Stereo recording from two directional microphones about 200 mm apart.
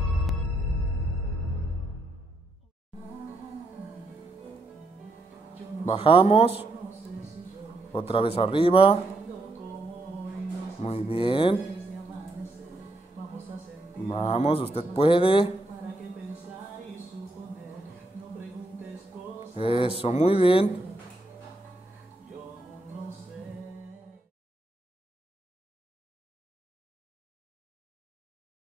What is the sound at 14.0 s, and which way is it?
Music, 30° left (ahead or behind).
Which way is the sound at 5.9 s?
25° left (ahead or behind).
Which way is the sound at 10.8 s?
30° left (ahead or behind).